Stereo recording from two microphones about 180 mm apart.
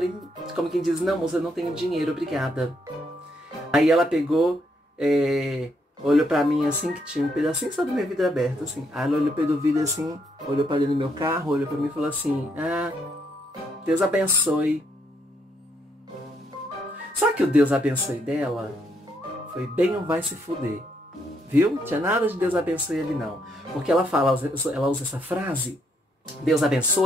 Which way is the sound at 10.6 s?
25° right (ahead or behind).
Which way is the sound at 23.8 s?
5° right (ahead or behind).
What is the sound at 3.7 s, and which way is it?
Speech, centre (ahead or behind).